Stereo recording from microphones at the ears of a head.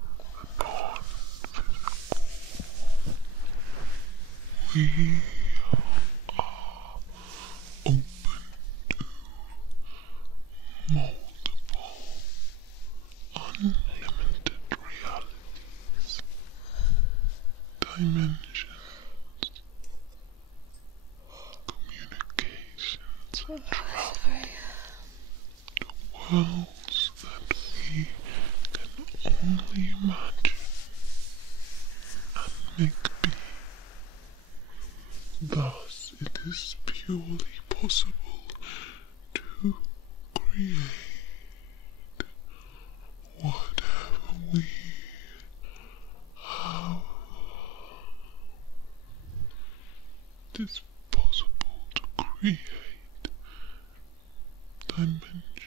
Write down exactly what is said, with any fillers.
We are open to multiple, unlimited realities, dimensions, communications, and travel to worlds that we can only imagine and make be. Thus, it is purely possible to create whatever we have. It is possible to create dimensions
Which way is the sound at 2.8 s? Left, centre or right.
Right.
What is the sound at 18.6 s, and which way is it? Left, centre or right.
Whispering, right.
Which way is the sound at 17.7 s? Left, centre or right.
Right.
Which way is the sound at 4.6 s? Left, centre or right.
Right.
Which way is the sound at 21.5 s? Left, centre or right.
Right.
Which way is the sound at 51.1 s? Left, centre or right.
Right.